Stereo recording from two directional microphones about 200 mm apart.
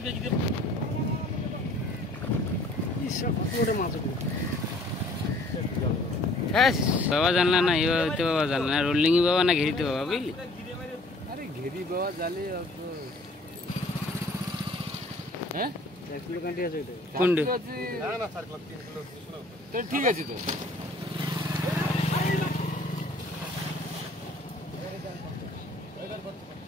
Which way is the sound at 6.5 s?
Centre (ahead or behind).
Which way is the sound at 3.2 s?
45° left (ahead or behind).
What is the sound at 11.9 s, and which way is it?
Speech, 50° right (ahead or behind).